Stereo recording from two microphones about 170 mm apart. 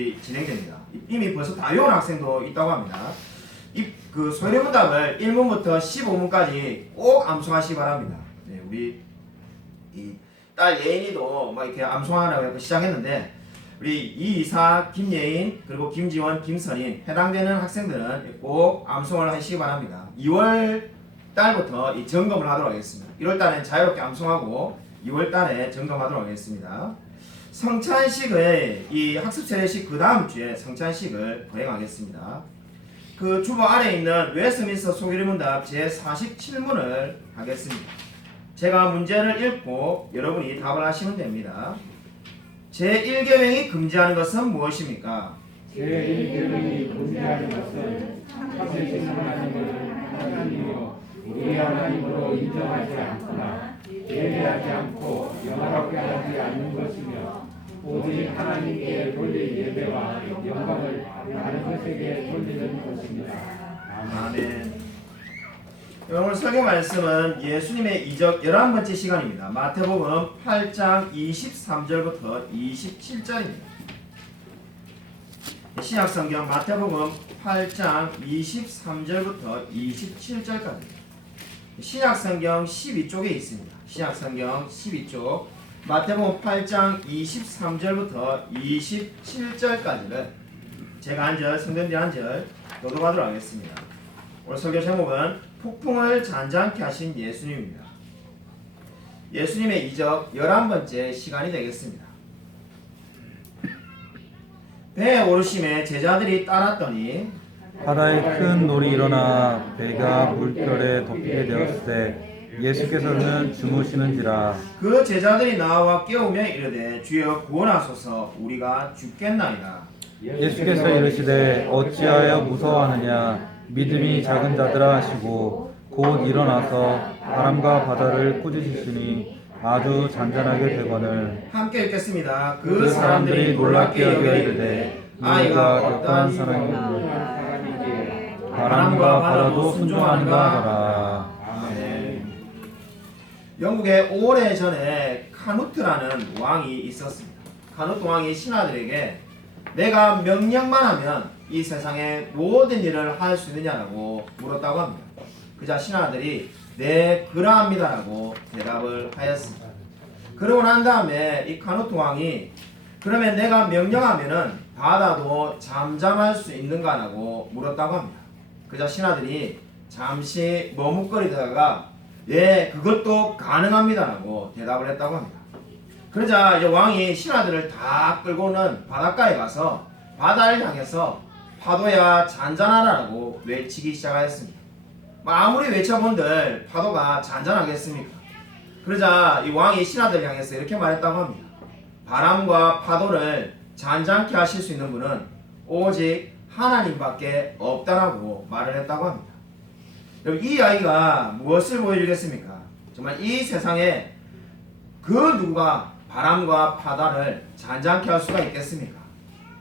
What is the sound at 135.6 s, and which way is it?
A man's voice, 20° right (ahead or behind).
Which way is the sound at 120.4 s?
25° right (ahead or behind).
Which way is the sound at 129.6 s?
20° right (ahead or behind).